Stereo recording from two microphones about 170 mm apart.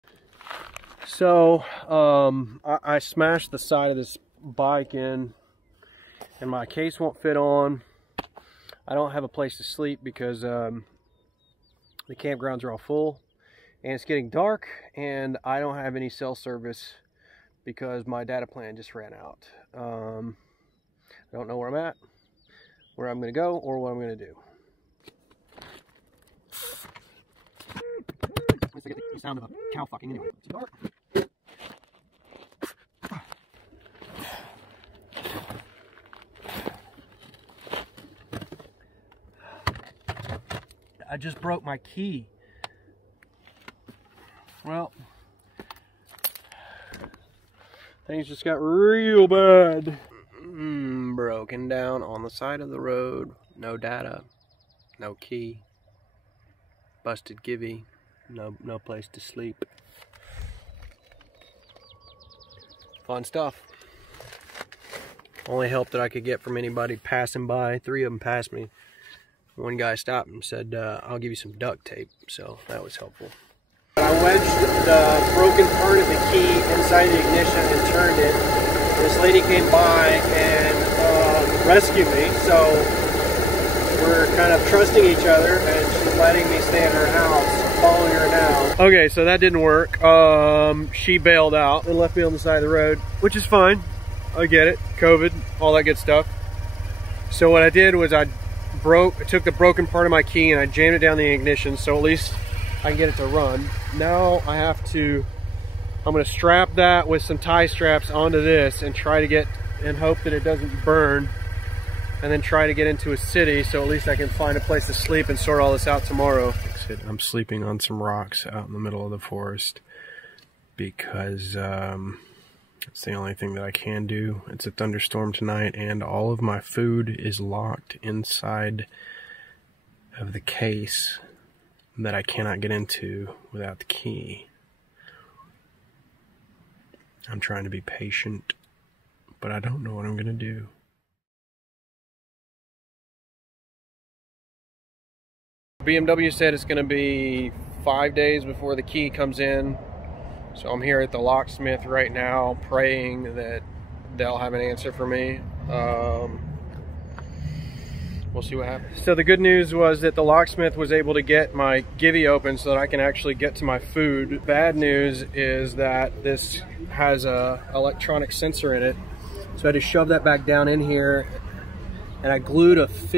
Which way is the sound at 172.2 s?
15° right (ahead or behind).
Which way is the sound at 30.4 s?
25° right (ahead or behind).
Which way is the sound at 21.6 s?
5° left (ahead or behind).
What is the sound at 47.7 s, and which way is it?
Speech, centre (ahead or behind).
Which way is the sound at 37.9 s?
20° right (ahead or behind).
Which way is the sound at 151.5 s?
5° left (ahead or behind).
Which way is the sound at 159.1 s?
10° left (ahead or behind).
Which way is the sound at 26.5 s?
20° left (ahead or behind).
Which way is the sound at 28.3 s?
Centre (ahead or behind).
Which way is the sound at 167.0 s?
20° right (ahead or behind).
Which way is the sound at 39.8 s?
25° right (ahead or behind).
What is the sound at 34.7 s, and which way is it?
Vehicle, 35° right (ahead or behind).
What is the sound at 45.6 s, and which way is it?
Keys jangling, 15° right (ahead or behind).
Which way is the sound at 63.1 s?
Centre (ahead or behind).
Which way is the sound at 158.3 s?
Centre (ahead or behind).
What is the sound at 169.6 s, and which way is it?
Speech, 20° right (ahead or behind).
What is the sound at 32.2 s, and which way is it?
Dog, 40° right (ahead or behind).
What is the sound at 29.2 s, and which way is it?
Speech, 10° left (ahead or behind).